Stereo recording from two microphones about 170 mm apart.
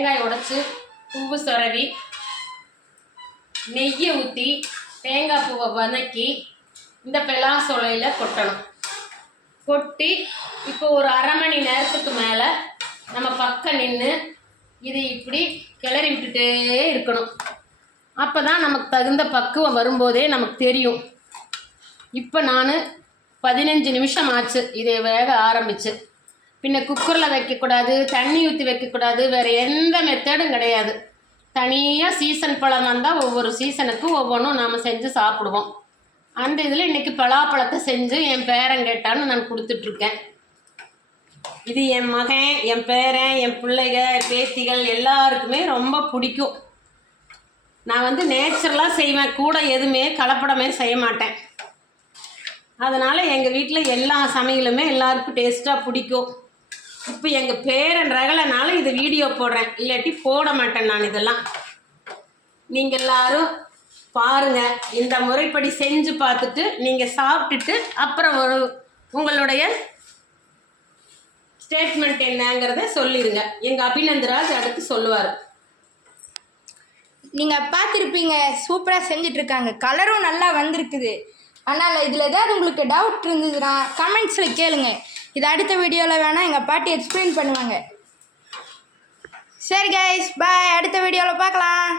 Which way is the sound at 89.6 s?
5° right (ahead or behind).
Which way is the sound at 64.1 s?
15° right (ahead or behind).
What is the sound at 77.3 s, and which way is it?
A woman's voice, 30° right (ahead or behind).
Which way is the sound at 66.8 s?
Centre (ahead or behind).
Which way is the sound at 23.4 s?
Centre (ahead or behind).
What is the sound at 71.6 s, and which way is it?
A woman's voice, 25° right (ahead or behind).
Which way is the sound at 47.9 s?
Centre (ahead or behind).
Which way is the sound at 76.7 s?
15° right (ahead or behind).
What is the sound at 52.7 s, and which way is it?
A woman's voice, 5° left (ahead or behind).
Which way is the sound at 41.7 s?
10° right (ahead or behind).